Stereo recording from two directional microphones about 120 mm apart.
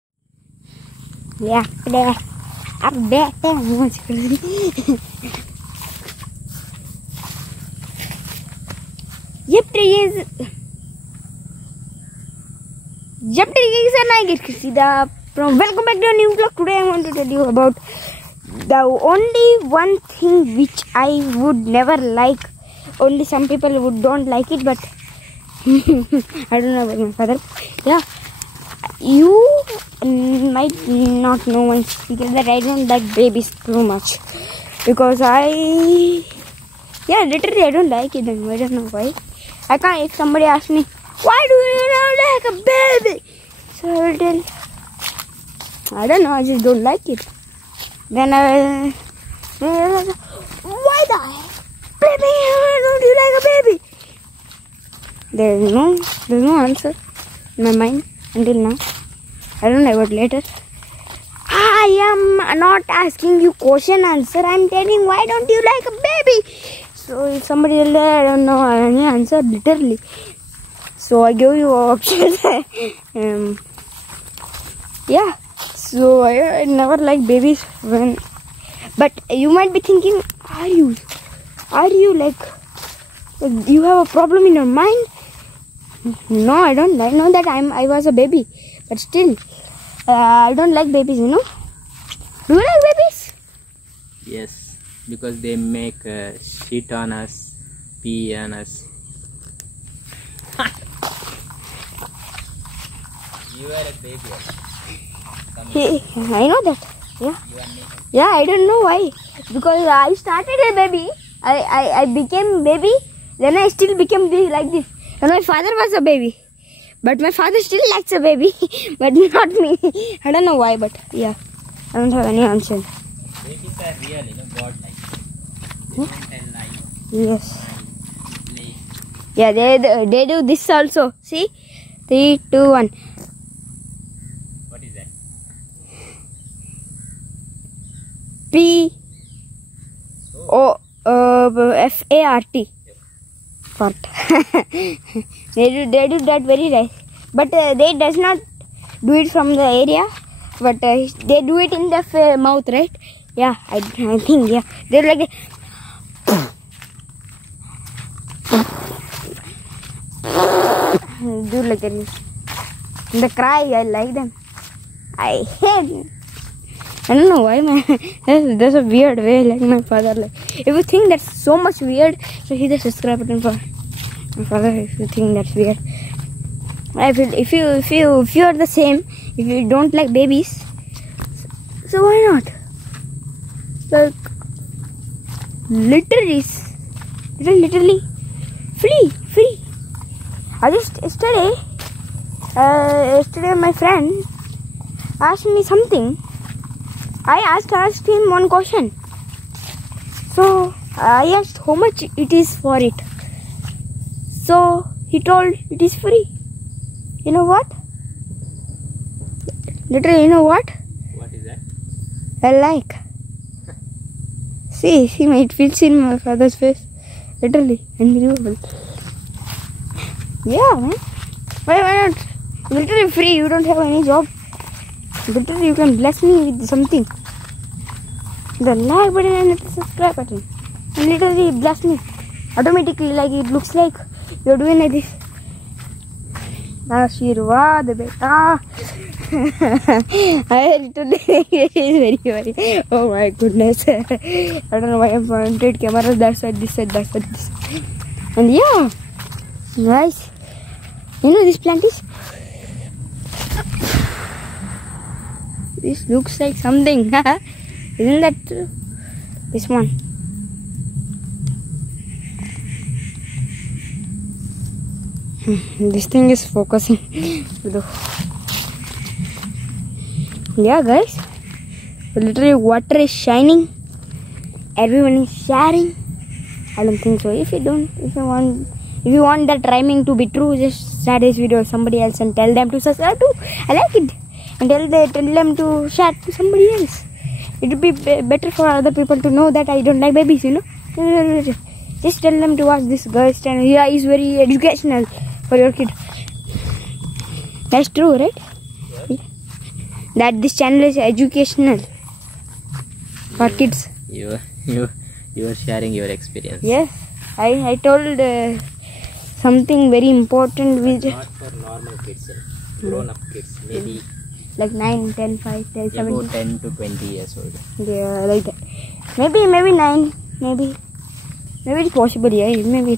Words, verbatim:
Lihat deh, update deh mau seperti. எப்படி எப்படி guys நான் இங்க இருக்கேன் from welcome back to a new vlog. Today I want to tell you about the only one thing which I would never like. Only some people would don't like it, but I don't know about my father. Yeah, you might not know one secret that I don't like babies too much because I yeah literally I don't like it. Then I don't know why. I can't. If somebody asks me why do you not like a baby, so I will tell I don't know. I just don't like it. Then I will why the baby? Why don't you like a baby? There's no there's no answer in my mind until now. I don't know about later. I am not asking you question answer. I'm telling why don't you like a baby? So if somebody else, I don't know any answer literally. So I give you options. um, yeah. So I, I never like babies when. But you might be thinking, are you, are you like, you have a problem in your mind? No, I don't. I know that I'm. I was a baby, but still, uh, I don't like babies. You know. Do you like babies? Yes, because they make uh, shit on us, pee on us. You are a baby. Hey, I know that. Yeah. Yeah, I don't know why. Because I started a baby. I I I became baby. Then I still became big like this. And my father was a baby, but my father still likes a baby, but not me. I don't know why, but yeah, I don't have any answer. Babies are real, you know, God-like. They don't tell lies. Yes. Play. Yeah, they they do this also. See, three, two, one. What is that? P O F A R T. Fart. they do they do that very nice, but uh, they does not do it from the area, but uh, they do it in the uh, mouth, right? Yeah, I, I think yeah they're like do like that. The cry, I like them. I hate it. I don't know why, man. There's, there's a weird way, like my father. Like, if you think that's so much weird, so hit the subscribe button for my father. If you think that's weird, I feel if you if you if you are the same, if you don't like babies, so why not? Like, literally, literally, free, free. I just yesterday, uh, yesterday my friend asked me something. I asked asked him one question. So I asked how much it is for it. So he told it is free. You know what? Literally, you know what? What is that? I like. See, see, it fits in my father's face. Literally, unbelievable. Yeah, man. Why, why not? Literally free. You don't have any job. Literally, you can bless me with something. The like button and the subscribe button. And literally bless me automatically. Like it looks like you're doing like this. Ashirwad beta. I literally it is very very. Oh my goodness. I don't know why I'm pointed cameras that side, this side, that side, this. And yeah, guys, you know this plant is. This looks like something. Isn't that true? This one. This thing is focusing. Yeah, guys. Literally, water is shining. Everyone is sharing. I don't think so. If you don't, if you want, if you want that rhyming to be true, just share this video with somebody else and tell them to subscribe too. I like it. And tell, they, tell them to share to somebody else. It would be better for other people to know that I don't like babies, you know. Just tell them to watch this guy's channel. Yeah, it's very educational for your kid. That's true, right? Yeah. That this channel is educational for you, kids. You, you, you are sharing your experience. Yes, I, I told uh, something very important. But with not for normal kids, grown-up kids, maybe. Like nine, ten, five, ten, seven. About ten to twenty years old. Yeah, like that. Maybe, maybe nine. Maybe. Maybe it's possible, yeah. Maybe.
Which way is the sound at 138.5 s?
10° right (ahead or behind).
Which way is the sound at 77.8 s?
25° right (ahead or behind).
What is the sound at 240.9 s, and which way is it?
Speech, 25° right (ahead or behind).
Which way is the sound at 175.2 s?
15° right (ahead or behind).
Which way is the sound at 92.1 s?
5° right (ahead or behind).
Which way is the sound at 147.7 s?
15° left (ahead or behind).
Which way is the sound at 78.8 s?
5° right (ahead or behind).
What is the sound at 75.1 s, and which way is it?
Speech, 20° right (ahead or behind).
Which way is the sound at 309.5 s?
75° left (ahead or behind).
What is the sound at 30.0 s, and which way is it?
Speech, 40° left (ahead or behind).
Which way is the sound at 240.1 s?
45° right (ahead or behind).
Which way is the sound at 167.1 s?
20° left (ahead or behind).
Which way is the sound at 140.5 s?
10° right (ahead or behind).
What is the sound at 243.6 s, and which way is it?
Speech, 30° left (ahead or behind).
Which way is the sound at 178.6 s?
25° right (ahead or behind).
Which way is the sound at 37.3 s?
5° left (ahead or behind).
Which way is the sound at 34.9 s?
15° left (ahead or behind).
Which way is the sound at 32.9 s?
5° left (ahead or behind).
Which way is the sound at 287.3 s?
20° left (ahead or behind).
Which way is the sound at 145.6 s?
65° left (ahead or behind).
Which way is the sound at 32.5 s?
40° left (ahead or behind).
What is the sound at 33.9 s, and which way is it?
Speech, 30° left (ahead or behind).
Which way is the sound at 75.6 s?
40° right (ahead or behind).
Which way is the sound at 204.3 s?
10° left (ahead or behind).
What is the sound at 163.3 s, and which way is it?
Speech, 25° left (ahead or behind).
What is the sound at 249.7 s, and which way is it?
Speech, 35° right (ahead or behind).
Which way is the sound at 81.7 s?
35° left (ahead or behind).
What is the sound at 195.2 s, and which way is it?
Speech, 25° left (ahead or behind).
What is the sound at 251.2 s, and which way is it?
Speech, 40° left (ahead or behind).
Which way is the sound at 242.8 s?
65° left (ahead or behind).